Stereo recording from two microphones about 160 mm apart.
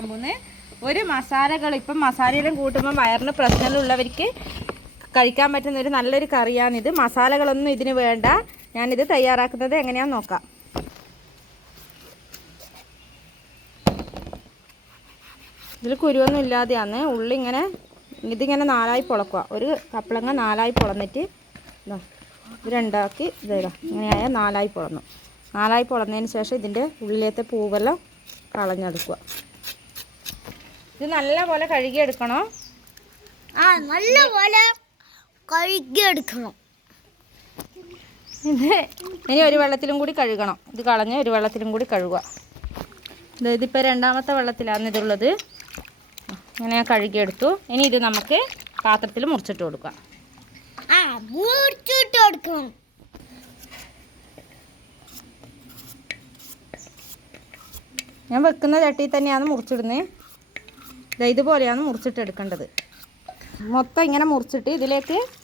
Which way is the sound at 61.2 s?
25° right (ahead or behind).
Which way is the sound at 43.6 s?
20° right (ahead or behind).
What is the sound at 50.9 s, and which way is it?
A child's voice, 60° left (ahead or behind).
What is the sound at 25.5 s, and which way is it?
Speech, 15° left (ahead or behind).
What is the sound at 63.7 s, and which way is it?
Speech, 30° left (ahead or behind).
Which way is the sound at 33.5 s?
70° right (ahead or behind).